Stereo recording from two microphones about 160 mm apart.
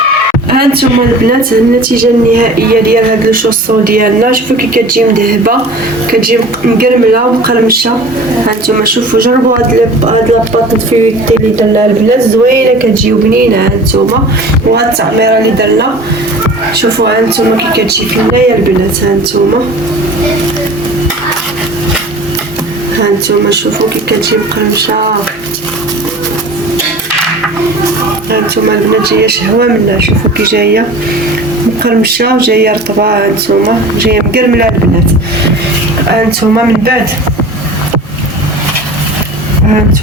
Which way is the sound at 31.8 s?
75° right (ahead or behind).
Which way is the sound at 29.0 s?
90° right.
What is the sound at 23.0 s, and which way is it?
Speech, 90° right.